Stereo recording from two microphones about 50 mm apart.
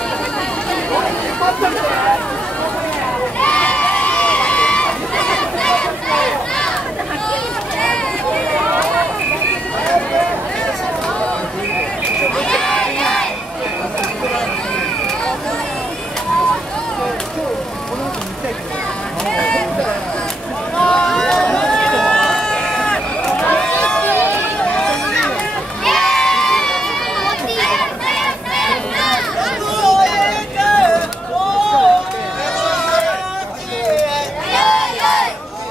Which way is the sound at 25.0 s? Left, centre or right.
Centre.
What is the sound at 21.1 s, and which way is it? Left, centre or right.
Run, centre.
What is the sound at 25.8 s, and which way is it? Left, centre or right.
Crowd, centre.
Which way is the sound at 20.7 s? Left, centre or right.
Centre.